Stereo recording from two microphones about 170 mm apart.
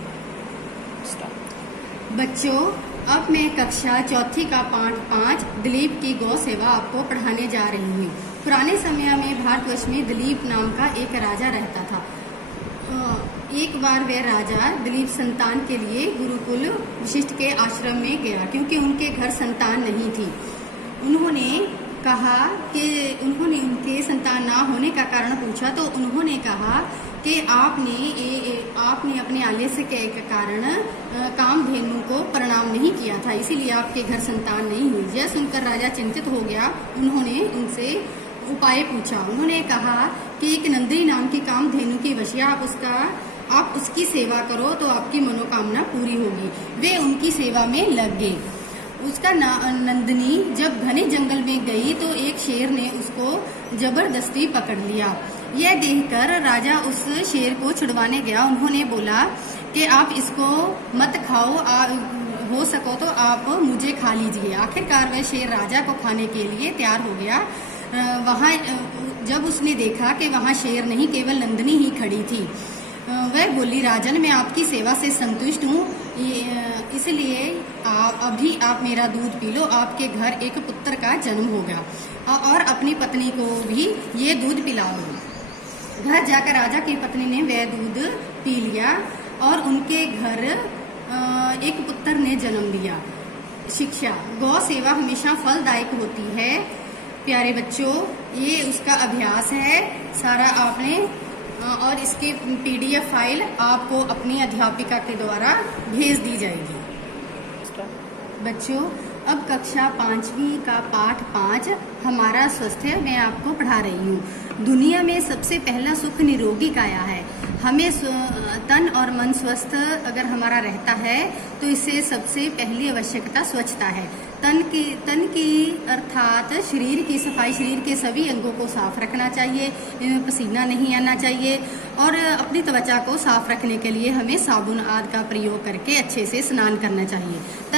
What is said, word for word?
बच्चों, अब मैं कक्षा चौथी का पाठ पाँच दिलीप की गौ सेवा आपको पढ़ाने जा रही हूँ। पुराने समय में भारतवर्ष में दिलीप नाम का एक राजा रहता था। एक बार वह राजा दिलीप संतान के लिए गुरुकुल वशिष्ठ के आश्रम में गया, क्योंकि उनके घर संतान नहीं थी। उन्होंने कहा कि उन्होंने उनके संतान ना होने का कारण पूछा, तो उन्होंने कहा कि आपने ए, ए, आपने अपने आलस्य के कारण कामधेनु को प्रणाम नहीं किया था, इसीलिए आपके घर संतान नहीं हुई। यह सुनकर राजा चिंतित हो गया। उन्होंने उनसे उपाय पूछा। उन्होंने कहा कि एक नंदिनी नाम की कामधेनु की वशिया आप उसका आप उसकी सेवा करो तो आपकी मनोकामना पूरी होगी। वे उनकी सेवा में लग गए। उसका नंदिनी जब घने जंगल में गई तो एक शेर ने उसको जबरदस्ती पकड़ लिया। यह देखकर राजा उस शेर को छुड़वाने गया। उन्होंने बोला कि आप इसको मत खाओ, आ, हो सको तो आप मुझे खा लीजिए। आखिरकार वह शेर राजा को खाने के लिए तैयार हो गया। वहाँ जब उसने देखा कि वहाँ शेर नहीं, केवल नंदिनी ही खड़ी थी, वह बोली, राजन, मैं आपकी सेवा से संतुष्ट हूँ, इसलिए आप अभी आप मेरा दूध पी लो। आपके घर एक पुत्र का जन्म होगा और अपनी पत्नी को भी ये दूध पिलाओ। घर जाकर राजा की पत्नी ने वह दूध पी लिया और उनके घर एक पुत्र ने जन्म लिया। शिक्षा, गौ सेवा हमेशा फलदायक होती है। प्यारे बच्चों, ये उसका अभ्यास है सारा आपने, और इसकी पीडीएफ फाइल आपको अपनी अध्यापिका के द्वारा भेज दी जाएगी। बच्चों, अब कक्षा पांचवी का पाठ पाँच हमारा स्वास्थ्य मैं आपको पढ़ा रही हूँ। दुनिया में सबसे पहला सुख निरोगी काया है। हमें तन और मन स्वस्थ अगर हमारा रहता है तो इससे सबसे पहली आवश्यकता स्वच्छता है। तन की तन की अर्थात शरीर की सफाई, शरीर के सभी अंगों को साफ रखना चाहिए, इनमें पसीना नहीं आना चाहिए। और अपनी त्वचा को साफ रखने के लिए हमें साबुन आदि का प्रयोग करके अच्छे से स्नान करना चाहिए।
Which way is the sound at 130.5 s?
60° right (ahead or behind).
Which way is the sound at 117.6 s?
60° right (ahead or behind).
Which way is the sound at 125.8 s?
55° right (ahead or behind).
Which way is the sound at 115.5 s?
60° right (ahead or behind).